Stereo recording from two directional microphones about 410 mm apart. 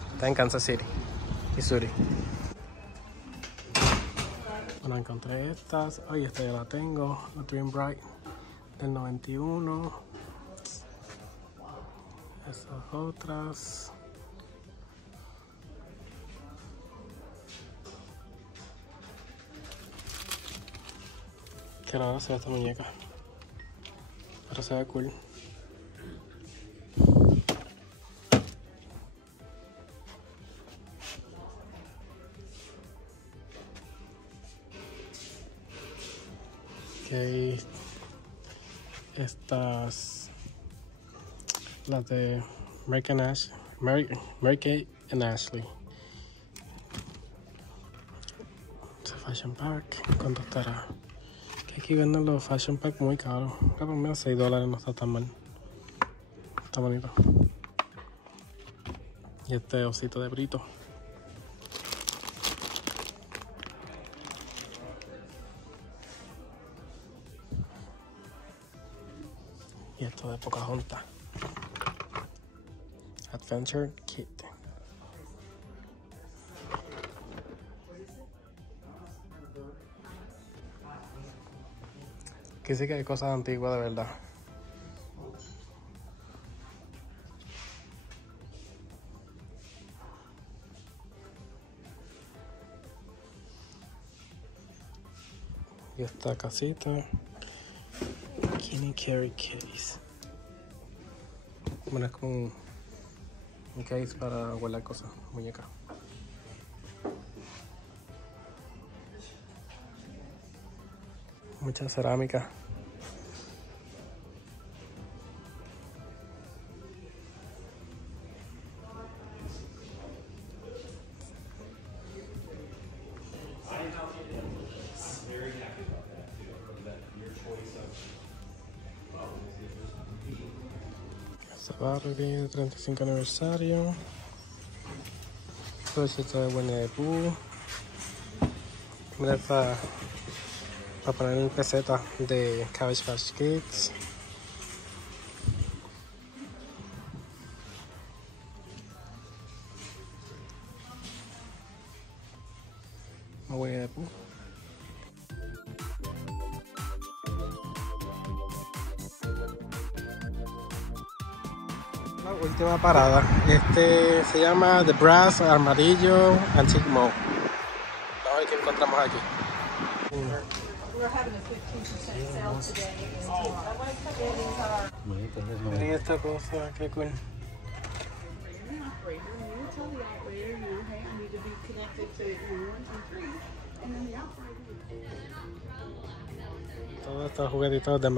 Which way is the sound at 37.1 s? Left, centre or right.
Centre.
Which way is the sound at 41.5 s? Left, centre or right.
Centre.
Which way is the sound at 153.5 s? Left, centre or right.
Centre.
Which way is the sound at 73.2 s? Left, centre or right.
Centre.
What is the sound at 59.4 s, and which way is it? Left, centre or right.
Speech, centre.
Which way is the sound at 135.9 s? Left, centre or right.
Centre.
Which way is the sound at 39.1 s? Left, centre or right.
Centre.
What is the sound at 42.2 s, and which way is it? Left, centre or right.
Speech, centre.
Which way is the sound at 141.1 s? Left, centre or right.
Centre.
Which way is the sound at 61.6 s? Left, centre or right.
Centre.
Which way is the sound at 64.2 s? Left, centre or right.
Centre.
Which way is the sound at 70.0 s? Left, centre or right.
Centre.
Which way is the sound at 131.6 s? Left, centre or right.
Centre.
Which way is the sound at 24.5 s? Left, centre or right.
Centre.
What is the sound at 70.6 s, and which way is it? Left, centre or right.
Typing, centre.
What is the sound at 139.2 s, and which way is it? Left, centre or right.
Speech, centre.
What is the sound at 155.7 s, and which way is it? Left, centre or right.
Music, centre.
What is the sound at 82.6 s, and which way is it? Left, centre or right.
Speech, centre.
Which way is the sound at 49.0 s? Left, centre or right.
Centre.